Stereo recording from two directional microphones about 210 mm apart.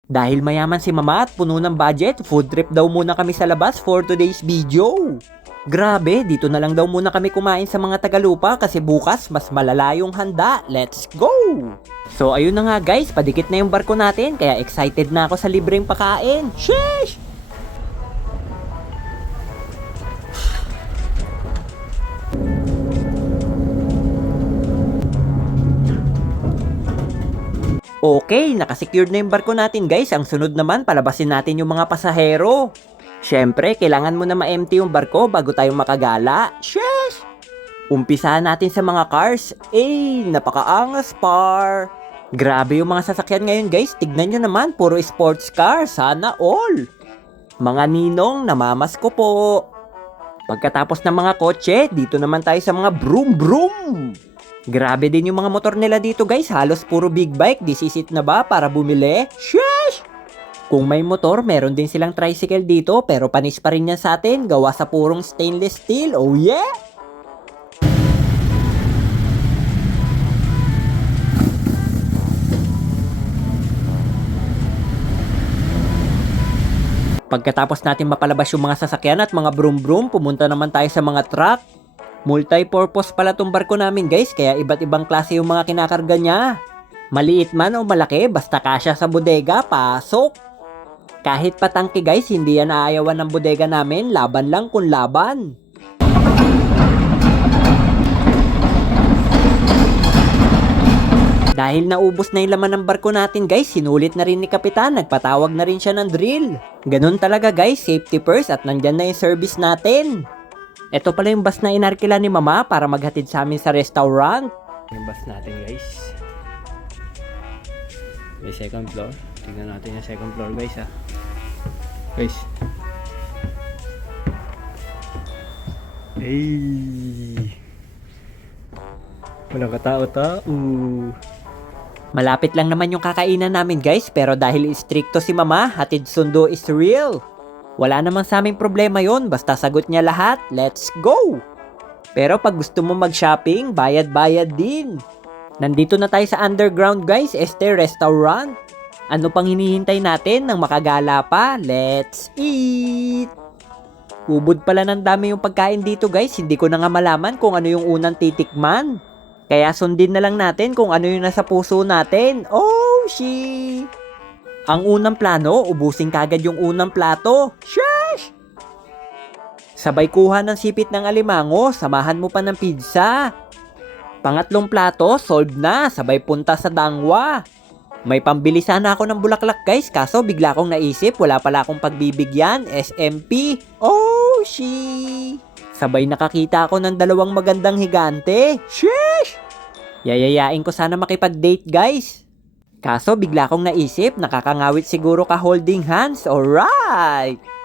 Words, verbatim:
Dahil mayaman si mama at puno ng budget, food trip daw muna kami sa labas for today's video. Grabe, dito na lang daw muna kami kumain sa mga Tagalupa kasi bukas mas malala yung handa. Let's go! So ayun na nga guys, padikit na yung barko natin kaya excited na ako sa libreng pakain. Sheesh! Okay, nakasecured na yung barko natin guys. Ang sunod naman, palabasin natin yung mga pasahero. Syempre, kailangan mo na ma-empty yung barko bago tayo makagala. Sheesh! Umpisahan natin sa mga cars. Eh, napakaangas par. Grabe yung mga sasakyan ngayon guys. Tignan nyo naman, puro sports car. Sana all. Mga ninong, namamas ko po. Pagkatapos ng mga kotse, dito naman tayo sa mga broom broom. Grabe din yung mga motor nila dito guys, halos puro big bike. This is it na ba para bumili? Sheesh! Kung may motor, meron din silang tricycle dito, pero panis pa rin yan sa atin, gawa sa purong stainless steel. Oh yeah! Pagkatapos natin mapalabas yung mga sasakyan at mga broom broom, pumunta naman tayo sa mga truck. Multi-purpose pala tong barko namin guys, kaya iba't ibang klase yung mga kinakarga niya. Maliit man o malaki, basta kasya sa bodega, pasok. Kahit patangke guys, hindi yan aayawan ng bodega namin, laban lang kung laban. Dahil naubos na yung laman ng barko natin guys, sinulit na rin ni Kapitan, nagpatawag na rin siya ng drill. Ganun talaga guys, safety first at nandyan na yung service natin. Ito pala yung bus na inarkila ni mama para maghatid sa amin sa restaurant. Yung bus natin guys. May second floor. Tingnan natin yung second floor guys ha. Guys. Hey. Walang katao-tao. Malapit lang naman yung kakainan namin guys, pero dahil stricto si mama, hatid sundo is real. Wala namang sa aming problema yon, basta sagot niya lahat, let's go! Pero pag gusto mo mag-shopping, bayad-bayad din. Nandito na tayo sa underground guys, este restaurant. Ano pang hinihintay natin nang makagala pa? Let's eat! Ubod pala ng dami yung pagkain dito guys, hindi ko na nga malaman kung ano yung unang titikman. Kaya sundin na lang natin kung ano yung nasa puso natin. Oh, shit! Ang unang plano, ubusin kagad yung unang plato. Sheesh! Sabay kuha ng sipit ng alimango, samahan mo pa ng pizza. Pangatlong plato, solve na, sabay punta sa dangwa. May pambili sana ako ng bulaklak guys, kaso bigla kong naisip, wala pala akong pagbibigyan, S M P. Oh, shit! Sabay nakakita ako ng dalawang magandang higante. Sheesh! Yayayain ko sana makipag-date guys. Kaso bigla kong naisip, nakakangawit siguro ka holding hands, alright!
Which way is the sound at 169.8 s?
Centre (ahead or behind).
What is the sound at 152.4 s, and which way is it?
Speech, centre (ahead or behind).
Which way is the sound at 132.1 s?
Centre (ahead or behind).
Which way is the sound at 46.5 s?
Centre (ahead or behind).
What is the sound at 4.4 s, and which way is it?
Speech, 25° right (ahead or behind).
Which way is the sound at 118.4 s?
30° left (ahead or behind).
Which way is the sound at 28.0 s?
10° left (ahead or behind).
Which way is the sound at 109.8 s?
10° right (ahead or behind).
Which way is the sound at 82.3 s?
Centre (ahead or behind).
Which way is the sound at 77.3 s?
5° right (ahead or behind).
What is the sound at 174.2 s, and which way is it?
Speech, 10° left (ahead or behind).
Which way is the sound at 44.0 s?
15° right (ahead or behind).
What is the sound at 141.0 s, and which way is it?
Speech, 5° right (ahead or behind).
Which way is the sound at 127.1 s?
10° left (ahead or behind).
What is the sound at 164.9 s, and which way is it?
Speech, 5° right (ahead or behind).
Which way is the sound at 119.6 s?
20° left (ahead or behind).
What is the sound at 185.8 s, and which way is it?
Speech, 5° left (ahead or behind).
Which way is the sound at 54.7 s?
5° left (ahead or behind).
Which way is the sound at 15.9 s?
20° right (ahead or behind).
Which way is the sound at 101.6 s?
Centre (ahead or behind).